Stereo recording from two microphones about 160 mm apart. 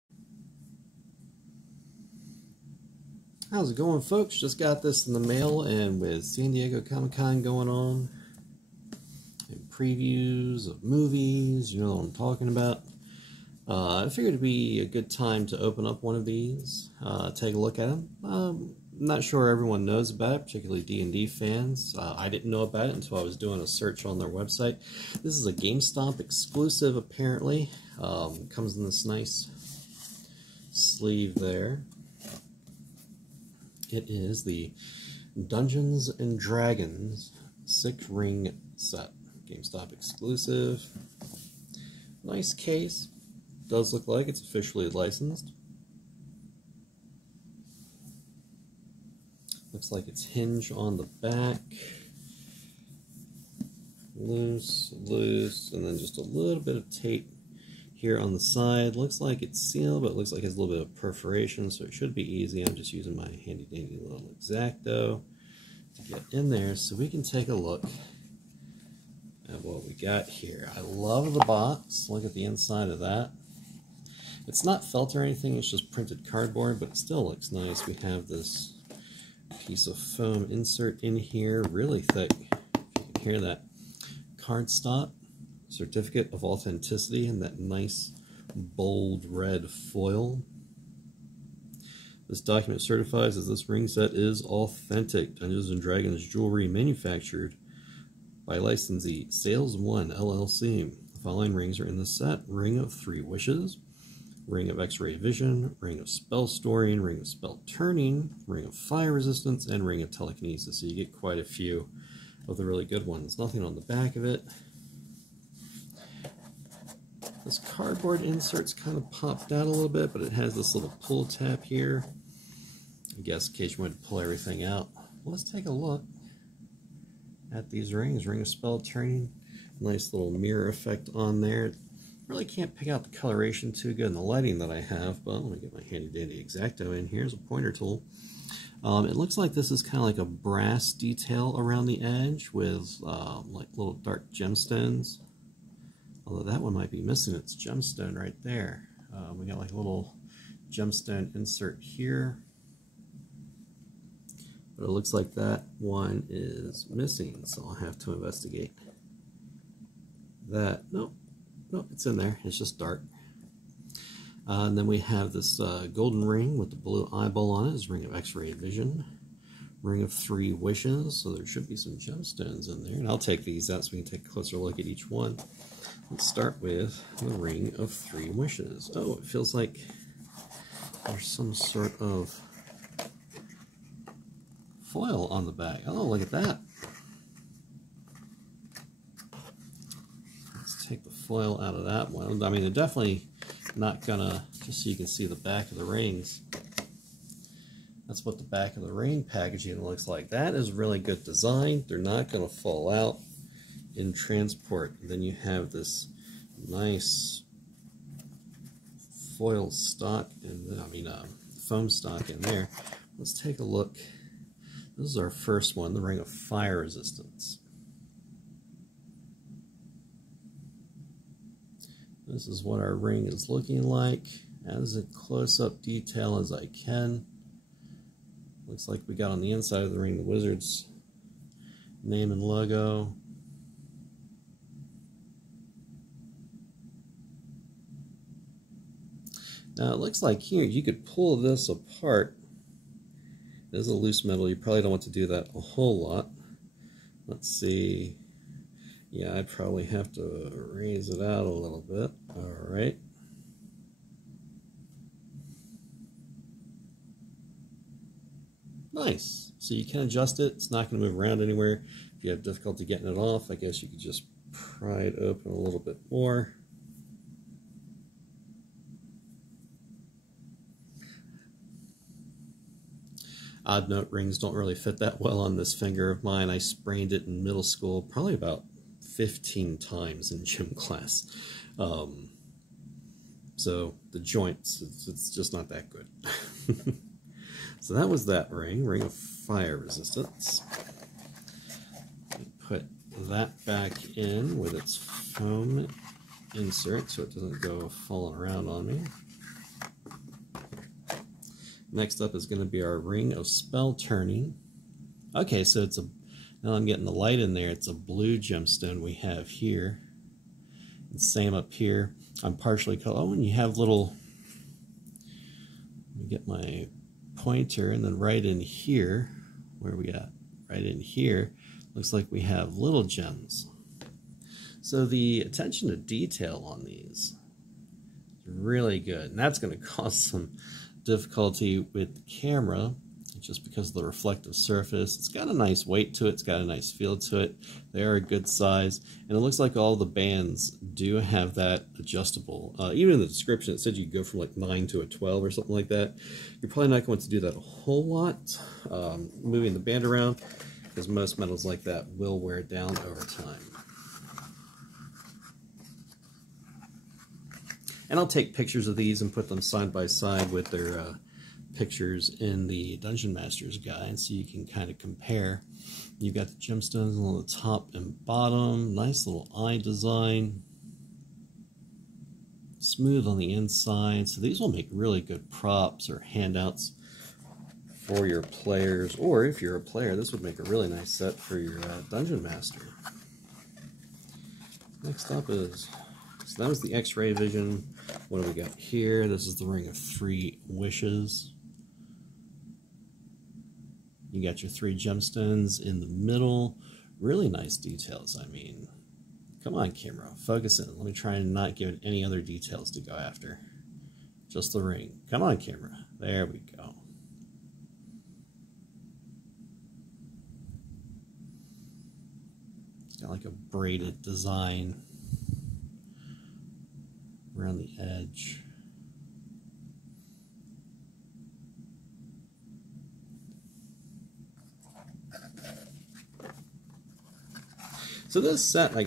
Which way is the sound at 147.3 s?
20° right (ahead or behind).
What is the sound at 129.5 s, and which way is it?
Speech, 35° right (ahead or behind).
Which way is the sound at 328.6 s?
5° right (ahead or behind).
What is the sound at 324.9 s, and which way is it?
Speech, 15° right (ahead or behind).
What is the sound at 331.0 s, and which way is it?
Speech, 35° right (ahead or behind).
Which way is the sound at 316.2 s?
40° right (ahead or behind).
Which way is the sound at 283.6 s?
30° right (ahead or behind).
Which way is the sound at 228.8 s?
30° right (ahead or behind).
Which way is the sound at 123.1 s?
30° right (ahead or behind).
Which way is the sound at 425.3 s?
Centre (ahead or behind).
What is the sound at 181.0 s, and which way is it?
Speech, 20° right (ahead or behind).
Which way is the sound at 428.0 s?
25° right (ahead or behind).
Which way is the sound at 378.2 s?
20° right (ahead or behind).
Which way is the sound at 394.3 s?
40° right (ahead or behind).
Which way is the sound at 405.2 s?
35° right (ahead or behind).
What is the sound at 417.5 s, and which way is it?
Speech, 35° right (ahead or behind).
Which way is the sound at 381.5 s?
20° right (ahead or behind).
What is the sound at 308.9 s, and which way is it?
Speech, 40° right (ahead or behind).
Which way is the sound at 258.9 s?
35° right (ahead or behind).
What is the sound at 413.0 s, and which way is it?
Speech, 35° right (ahead or behind).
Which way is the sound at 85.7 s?
45° right (ahead or behind).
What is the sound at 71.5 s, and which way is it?
Speech, 30° right (ahead or behind).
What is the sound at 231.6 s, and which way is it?
Speech, 25° right (ahead or behind).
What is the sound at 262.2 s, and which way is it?
Speech, 35° right (ahead or behind).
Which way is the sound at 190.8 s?
35° right (ahead or behind).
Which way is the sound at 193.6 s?
35° right (ahead or behind).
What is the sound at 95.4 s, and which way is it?
Speech, 35° right (ahead or behind).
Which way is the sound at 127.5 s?
15° right (ahead or behind).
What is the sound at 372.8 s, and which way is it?
Speech, 40° right (ahead or behind).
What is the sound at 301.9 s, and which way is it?
Speech, 30° right (ahead or behind).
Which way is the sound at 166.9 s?
30° right (ahead or behind).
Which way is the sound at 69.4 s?
35° right (ahead or behind).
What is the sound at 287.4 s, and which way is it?
Speech, 25° right (ahead or behind).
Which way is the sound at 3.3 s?
25° right (ahead or behind).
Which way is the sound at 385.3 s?
25° right (ahead or behind).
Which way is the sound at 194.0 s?
35° right (ahead or behind).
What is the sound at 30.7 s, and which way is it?
Speech, 30° right (ahead or behind).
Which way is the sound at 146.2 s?
35° right (ahead or behind).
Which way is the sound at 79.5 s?
35° right (ahead or behind).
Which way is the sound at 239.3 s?
30° right (ahead or behind).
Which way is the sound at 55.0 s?
30° right (ahead or behind).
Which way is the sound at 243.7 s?
30° right (ahead or behind).